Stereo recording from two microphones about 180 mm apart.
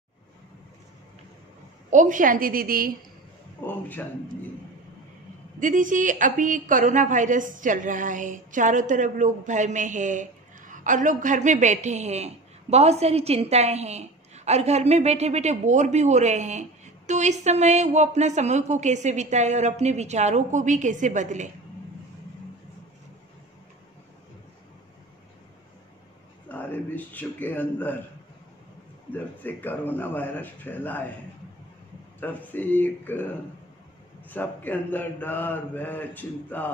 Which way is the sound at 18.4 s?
40° right (ahead or behind).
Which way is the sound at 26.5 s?
10° left (ahead or behind).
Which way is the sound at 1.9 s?
45° right (ahead or behind).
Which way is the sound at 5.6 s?
45° right (ahead or behind).